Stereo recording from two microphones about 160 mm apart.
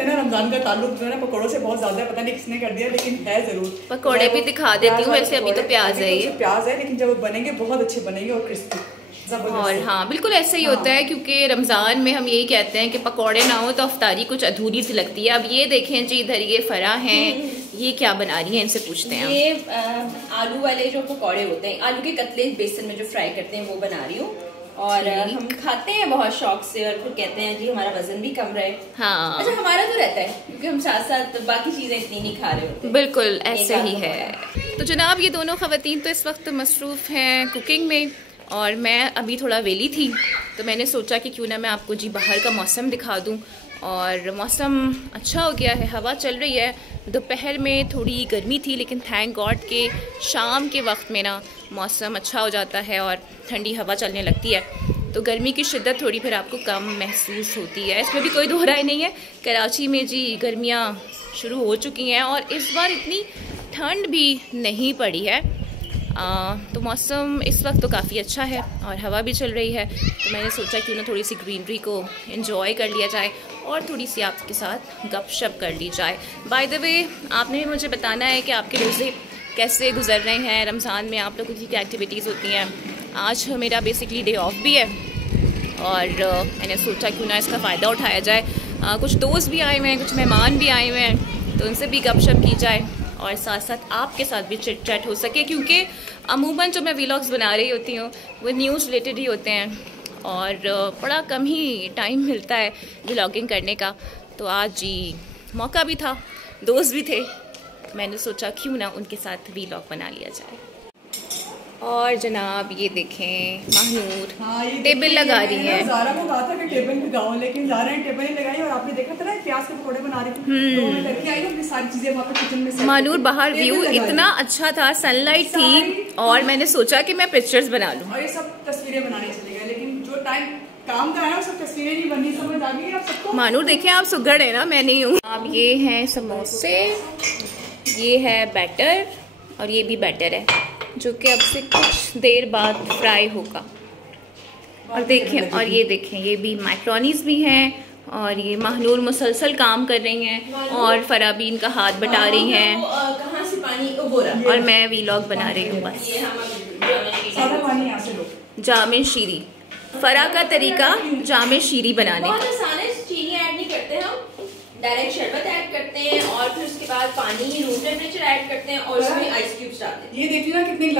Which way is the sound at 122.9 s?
10° right (ahead or behind).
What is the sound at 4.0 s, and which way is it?
A woman's voice, 5° right (ahead or behind).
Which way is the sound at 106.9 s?
Centre (ahead or behind).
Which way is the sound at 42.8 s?
5° right (ahead or behind).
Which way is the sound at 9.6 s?
5° right (ahead or behind).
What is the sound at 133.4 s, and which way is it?
A woman's voice, 10° right (ahead or behind).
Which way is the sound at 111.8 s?
5° left (ahead or behind).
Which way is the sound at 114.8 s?
5° right (ahead or behind).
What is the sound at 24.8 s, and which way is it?
Speech, 5° right (ahead or behind).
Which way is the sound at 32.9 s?
Centre (ahead or behind).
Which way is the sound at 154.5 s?
10° right (ahead or behind).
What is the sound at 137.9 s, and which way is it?
A woman's voice, 15° right (ahead or behind).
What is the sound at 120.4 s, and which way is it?
A woman's voice, 10° right (ahead or behind).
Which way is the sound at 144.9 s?
10° right (ahead or behind).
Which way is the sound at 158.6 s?
15° right (ahead or behind).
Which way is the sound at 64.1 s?
Centre (ahead or behind).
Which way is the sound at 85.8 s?
Centre (ahead or behind).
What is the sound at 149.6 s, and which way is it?
A woman's voice, 10° right (ahead or behind).